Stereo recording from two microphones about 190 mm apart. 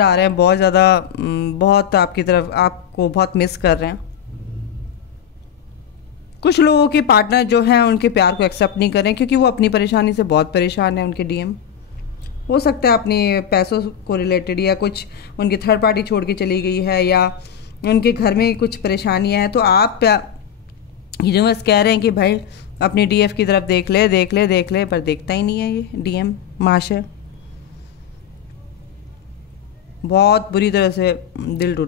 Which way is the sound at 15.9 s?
60° left (ahead or behind).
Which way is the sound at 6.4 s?
60° left (ahead or behind).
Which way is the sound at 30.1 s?
60° left (ahead or behind).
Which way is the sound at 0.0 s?
60° left (ahead or behind).